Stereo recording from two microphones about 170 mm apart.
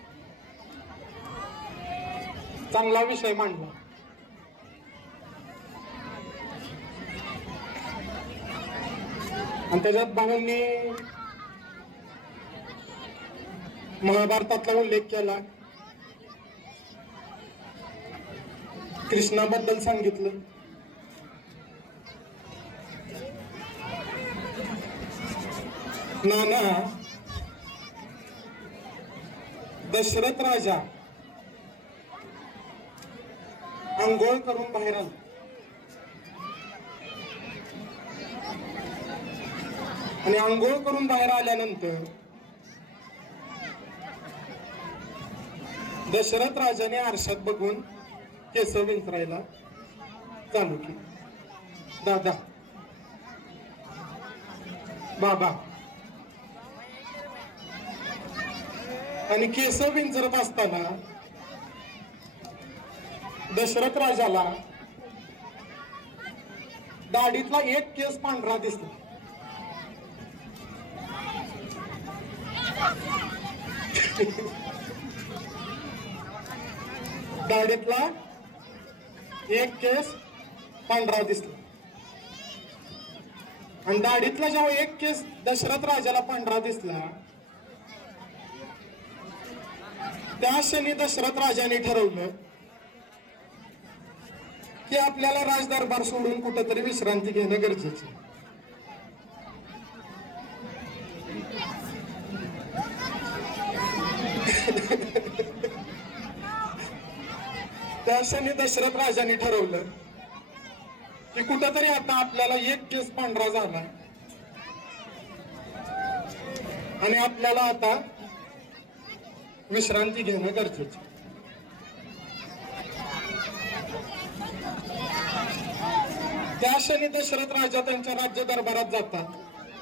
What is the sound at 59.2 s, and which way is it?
A man's voice, 35° right (ahead or behind).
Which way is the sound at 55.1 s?
30° right (ahead or behind).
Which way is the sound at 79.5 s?
40° right (ahead or behind).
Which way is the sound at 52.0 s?
35° right (ahead or behind).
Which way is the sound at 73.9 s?
35° right (ahead or behind).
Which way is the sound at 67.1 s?
35° right (ahead or behind).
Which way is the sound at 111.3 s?
35° right (ahead or behind).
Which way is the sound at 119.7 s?
35° right (ahead or behind).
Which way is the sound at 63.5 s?
35° right (ahead or behind).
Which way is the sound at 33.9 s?
40° right (ahead or behind).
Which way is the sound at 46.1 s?
40° right (ahead or behind).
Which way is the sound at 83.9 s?
35° right (ahead or behind).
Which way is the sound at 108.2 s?
35° right (ahead or behind).